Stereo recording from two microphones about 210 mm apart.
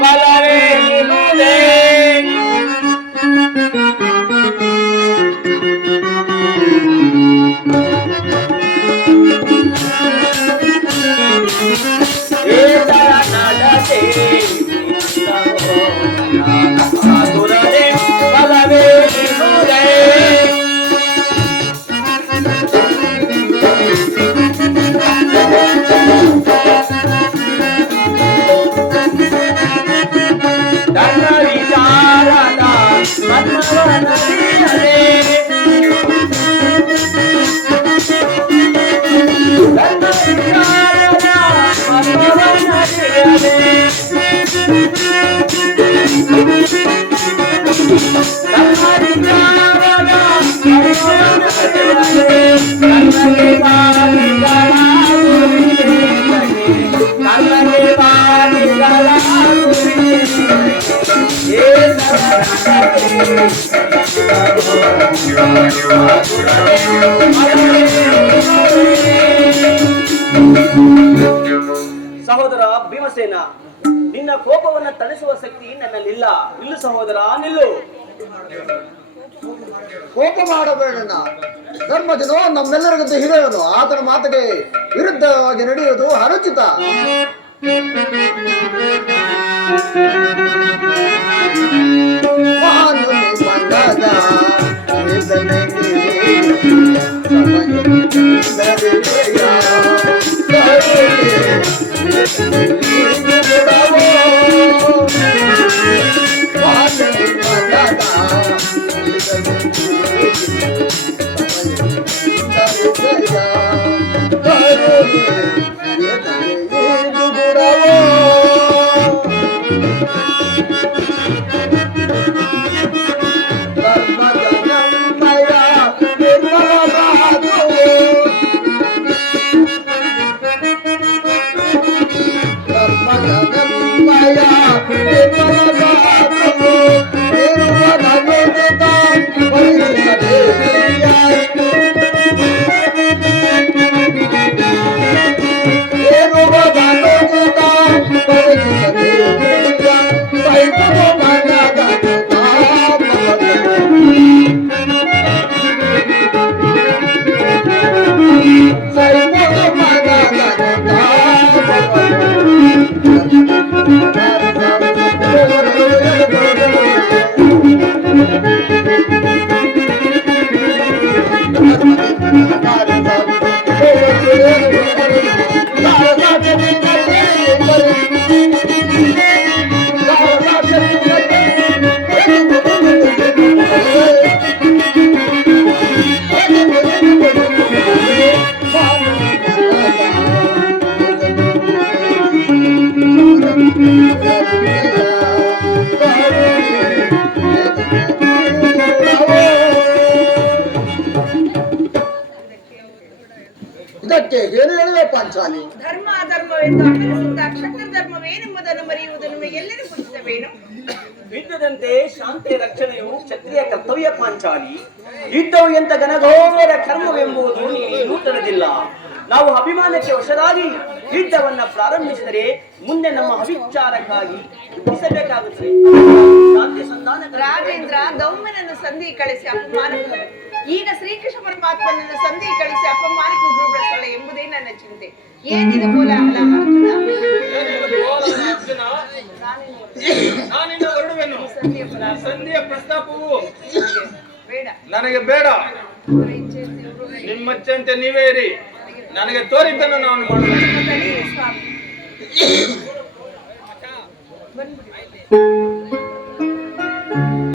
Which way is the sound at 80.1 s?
50° left (ahead or behind).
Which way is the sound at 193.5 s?
40° right (ahead or behind).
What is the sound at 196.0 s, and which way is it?
Music, 50° left (ahead or behind).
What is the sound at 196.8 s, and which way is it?
Tabla, 50° left (ahead or behind).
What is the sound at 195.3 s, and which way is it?
Tabla, 40° right (ahead or behind).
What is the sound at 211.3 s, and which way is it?
A man's voice, 50° left (ahead or behind).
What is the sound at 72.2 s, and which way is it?
Speech, 50° left (ahead or behind).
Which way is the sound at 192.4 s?
40° right (ahead or behind).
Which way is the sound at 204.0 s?
50° left (ahead or behind).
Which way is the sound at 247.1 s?
55° left (ahead or behind).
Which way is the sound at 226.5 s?
50° left (ahead or behind).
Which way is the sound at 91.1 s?
40° right (ahead or behind).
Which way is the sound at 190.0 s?
35° right (ahead or behind).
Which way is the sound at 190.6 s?
35° right (ahead or behind).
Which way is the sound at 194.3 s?
50° left (ahead or behind).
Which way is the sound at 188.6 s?
40° right (ahead or behind).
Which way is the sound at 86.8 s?
40° right (ahead or behind).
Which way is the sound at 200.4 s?
35° right (ahead or behind).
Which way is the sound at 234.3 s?
50° left (ahead or behind).